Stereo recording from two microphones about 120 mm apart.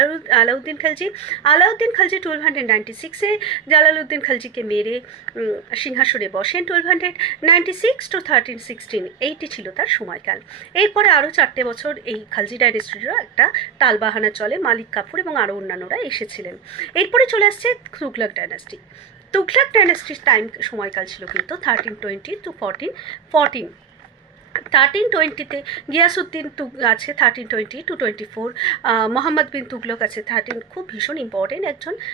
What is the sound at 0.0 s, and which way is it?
A woman's voice, 50° left (ahead or behind).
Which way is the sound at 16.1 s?
45° left (ahead or behind).